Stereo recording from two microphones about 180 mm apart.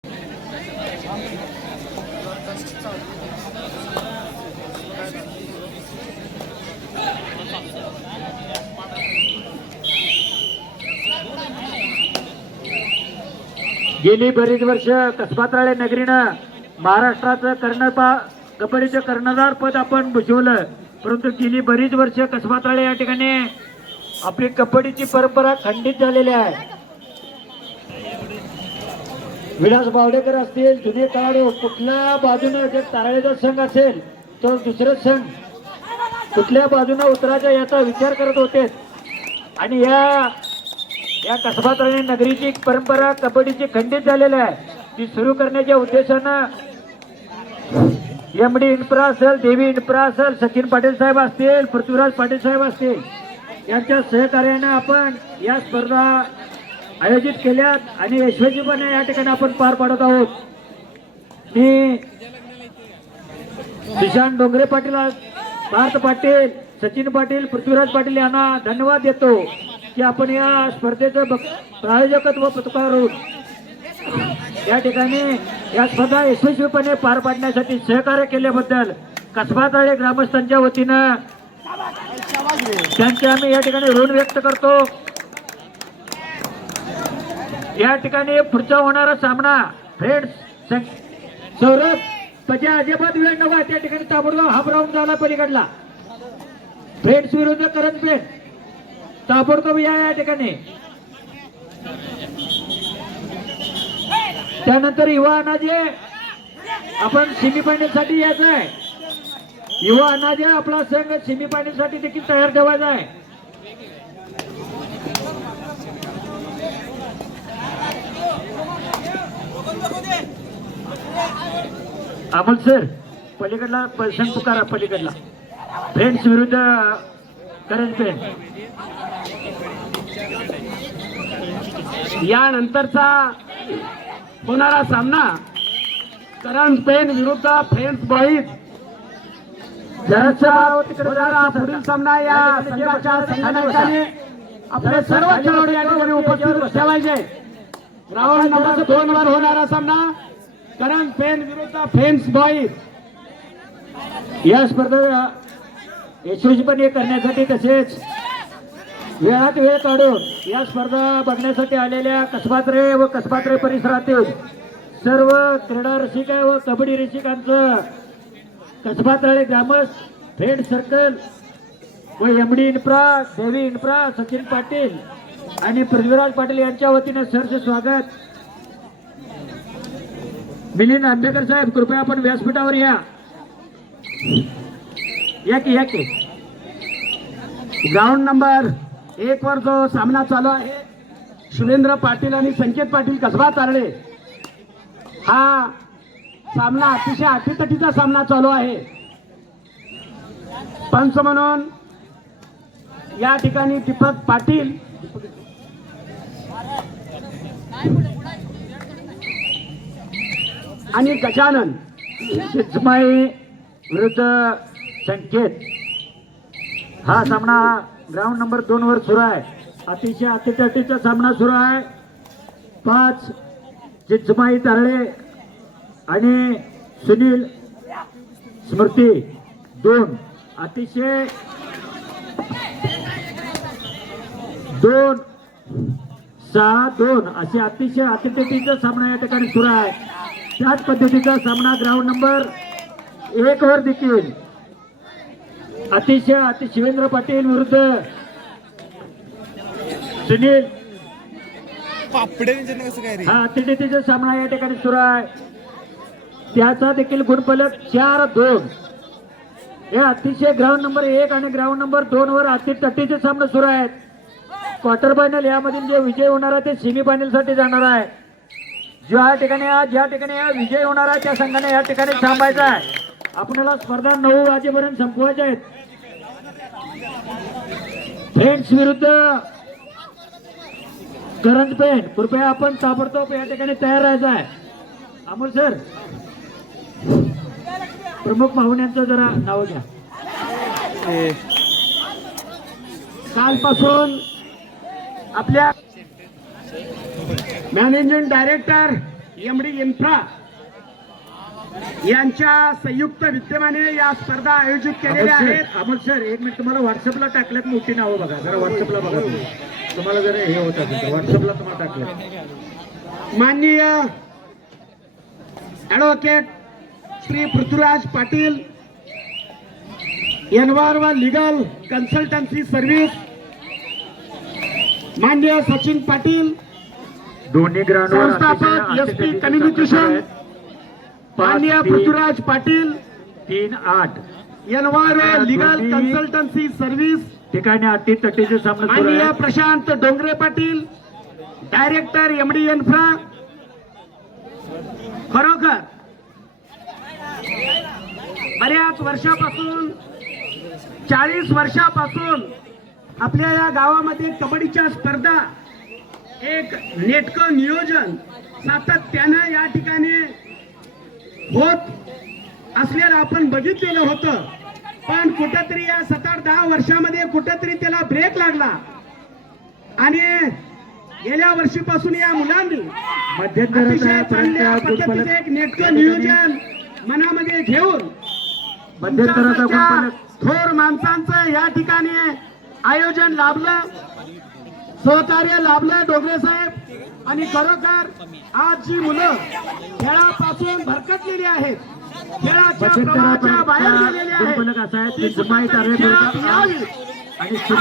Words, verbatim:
गेली बरीच वर्ष कसबात्राळे नगरीनं महाराष्ट्राचं कर्णधार कबड्डीचं कर्णधार पद आपण भूषवलं, परंतु गेली बरीच वर्ष कसबात्राळे या ठिकाणी आपली कबड्डीची परंपरा खंडित झालेली आहे. विलास बावडेकर असतील, जुने खेळाडू, कुठल्या बाजूनं जे तारळेचा संघ असेल तर दुसरे संघ कुठल्या बाजूनं उतरायचा याचा विचार करत होते. आणि या या कसबात्राळे नगरीची परंपरा कबड्डीची खंडित झालेली आहे, ती सुरू करण्याच्या उद्देशानं एम डी इन्फ्रा असेल, देवी इन्फ्रा असेल, सचिन पाटील साहेब असतील, पृथ्वीराज पाटील साहेब असतील, यांच्या सहकार्याने आपण या स्पर्धा आयोजित केल्यात आणि यशस्वीपणे या ठिकाणी आपण पार पाडत आहोत. मी सुशांत डोंगरे पाटील, पार्थ पाटील, सचिन पाटील, पृथ्वीराज पाटील यांना धन्यवाद देतो की आपण या स्पर्धेचं प्रायोजकत्व पत्करून या ठिकाणी या स्पर्धा यशस्वीपणे पार पाडण्यासाठी सहकार्य केल्याबद्दल कसबात्राळे ग्रामस्थांच्या वतीनं त्यांचे आम्ही या ठिकाणी ऋण व्यक्त करतो. या ठिकाणी पुढचा होणारा सामना फ्रेंड्स सौरभ पजा अजिबात वेळ नव्हा, त्या ठिकाणी ताबडतोब हाफ राऊंड झाला पलीकडला. फ्रेंड्स विरुद्ध करंजपेठ ताबडतोब या या ठिकाणी. त्यानंतर युवा अनाजे आपण सेमीफायनल साठी यायचं आहे. युवा अनाजे आपला संघ सेमीफायनल साठी देखील तयार ठेवायचा आहे. अमोल सर पलीकडला संघ पुकारा, पलीकडला फ्रेंड्स विरुद्ध करंजपेठ. यानंतरचा होणारा सामना करंजपेठ विरुद्ध फ्रेंड्स बॉईज. पुढील सामना या संघाच्या संघाने आपले सर्व खेळाडू या ठिकाणी उपस्थित ठेवायचे. राऊंड नंबर दोन वर होणारा सामना करंजपेठ विरुद्ध फ्रेंड्स बॉईज. या स्पर्धा यशस्वीपणे करण्यासाठी तसेच वेळात वेळ काढून या स्पर्धा बघण्यासाठी आलेल्या कसबात्रे व कसबात्रे परिसरातील सर्व क्रीडा रसिक व कबड्डी रसिकांचं कसबात्राळे ग्रामस्थ, फ्रेंड सर्कल व एमडी इन्फ्रा, देवी इन्फ्रा, सचिन पाटील आणि पृथ्वीराज पाटील यांच्या वतीनं सरचे स्वागत. मिलिंद आंबेकर साहेब कृपया आपण व्यासपीठावर या या की या की ग्राउंड नंबर एक वर जो सामना चालू आहे सुरेंद्र पाटील आणि संकेत पाटील कसबा तारळे, हा सामना अतिशय अटीतटीचा सामना चालू आहे. पंच म्हणून या ठिकाणी दीपक पाटील, आणि गजानन चिचमाई विरुद्ध संकेत. हा सामना ग्राउंड नंबर दोन वर सुरू आहे. अतिशय अतितटीचा सामना सुरू आहे. पाच चिचमाई तारळे आणि सुनील स्मृती दोन. अतिशय दोन सहा दोन असे अतिशय अतितटीचा सामना या ठिकाणी सुरू आहे. त्याच पद्धतीचा सामना ग्राउंड नंबर एक वर देखील अतिशय अति शिवेंद्र पाटील विरुद्ध सुनील हा अतितटीचा सामना या ठिकाणी सुरू आहे. त्याचा देखील गुणफलक चार दोन. हे अतिशय ग्राउंड नंबर एक आणि ग्राउंड नंबर दोन वर अतितटीचे सामने सुरू आहेत. क्वार्टर फायनल यामधील जे विजय होणार आहे ते सेमी फायनल साठी जाणार आहे. ज्या ठिकाणी ज्या ठिकाणी विजय होणार आहे त्या संघाने या ठिकाणी थांबायचा आहे. आपल्याला स्पर्धा नऊ वाजेपर्यंत संपवायच्या आहेत. फ्रेंड्स विरुद्ध करंजपेन, कृपया आपण ताबडतोब या ठिकाणी तयार राहायचं आहे. अमोल सर, प्रमुख पाहुण्यांचं जरा नाव घ्या. कालपासून आपल्या मॅनेजिंग डायरेक्टर एमडी इन्फ्रा यांच्या संयुक्त विद्यमाने या स्पर्धा आयोजित केलेल्या आहेत. अमोल सर, एक मिनिट, तुम्हाला व्हॉट्सअपला टाकल्यात मोठी नावं बघा. जरा व्हॉट्सअपला बघा, तुम्हाला जरा हे होत असेल व्हॉट्सअपला तुम्हाला टाकलं. माननीय advocate Shri Prithviraj Patil, एनवारवा legal consultancy service, माननीय सचिन पाटील, दोन्ही संस्थापक एस पी कम्युनिकेशन, माननीय पृथ्वीराज पाटील, तीन आठ एनवार लीगल कन्सल्टन्सी सर्व्हिस ठिकाणी अटीतटीचे सामने, माननीय Prashant Dongre Patil, director MD infra. खरोखर बऱ्याच वर्षापासून, चाळीस वर्षापासून आपल्या या गावामध्ये कबड्डीच्या स्पर्धा एक नेटकं नियोजन सातत्यानं या ठिकाणी होत असलेलं आपण बघितलेलं होतं. पण कुठेतरी या सात आठ दहा वर्षामध्ये कुठेतरी त्याला ब्रेक लागला आणि गेल्या वर्षीपासून या मुलांनी अतिशय चांगल्या पद्धतीने एक नेटकं नियोजन मनामध्ये घेऊन थोर माणसांचं या ठिकाणी आयोजन लाभलं, सहकार्य लाभलं डोंगरे साहेब. आणि खरोखर आज जी मुलं खेळापासून भरकटलेली आहेत, खेळाच्या प्रवाहाच्या बाहेर गेलेली आहेत,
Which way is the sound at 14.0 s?
25° right (ahead or behind).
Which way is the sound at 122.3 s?
25° left (ahead or behind).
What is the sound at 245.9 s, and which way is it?
Speech, 30° right (ahead or behind).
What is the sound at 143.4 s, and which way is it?
A man's voice, 25° right (ahead or behind).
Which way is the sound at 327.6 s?
10° left (ahead or behind).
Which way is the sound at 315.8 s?
25° right (ahead or behind).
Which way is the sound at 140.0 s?
5° left (ahead or behind).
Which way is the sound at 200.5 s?
20° right (ahead or behind).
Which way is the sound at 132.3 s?
30° left (ahead or behind).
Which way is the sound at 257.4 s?
25° right (ahead or behind).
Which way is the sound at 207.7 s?
5° right (ahead or behind).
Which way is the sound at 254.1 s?
30° right (ahead or behind).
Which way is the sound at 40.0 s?
35° left (ahead or behind).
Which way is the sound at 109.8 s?
35° right (ahead or behind).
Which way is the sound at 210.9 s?
20° right (ahead or behind).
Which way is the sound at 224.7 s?
15° left (ahead or behind).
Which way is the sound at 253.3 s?
35° right (ahead or behind).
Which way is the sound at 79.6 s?
25° left (ahead or behind).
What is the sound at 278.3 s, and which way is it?
A man's voice, 35° left (ahead or behind).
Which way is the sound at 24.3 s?
25° left (ahead or behind).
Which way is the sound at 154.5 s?
30° right (ahead or behind).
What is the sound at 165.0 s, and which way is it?
A man's voice, 20° left (ahead or behind).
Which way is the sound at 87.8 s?
25° left (ahead or behind).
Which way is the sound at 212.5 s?
15° right (ahead or behind).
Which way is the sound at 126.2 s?
30° left (ahead or behind).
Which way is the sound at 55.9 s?
25° right (ahead or behind).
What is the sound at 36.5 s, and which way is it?
A man's voice, 55° left (ahead or behind).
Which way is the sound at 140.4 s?
5° left (ahead or behind).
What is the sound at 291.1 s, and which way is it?
Speech, 15° left (ahead or behind).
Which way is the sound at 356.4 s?
30° right (ahead or behind).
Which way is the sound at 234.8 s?
25° left (ahead or behind).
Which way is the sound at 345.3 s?
30° left (ahead or behind).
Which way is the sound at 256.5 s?
25° right (ahead or behind).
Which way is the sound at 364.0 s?
45° right (ahead or behind).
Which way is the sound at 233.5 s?
10° left (ahead or behind).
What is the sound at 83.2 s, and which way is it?
A man's voice, 30° left (ahead or behind).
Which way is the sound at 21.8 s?
25° left (ahead or behind).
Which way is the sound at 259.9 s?
20° right (ahead or behind).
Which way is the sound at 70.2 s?
25° right (ahead or behind).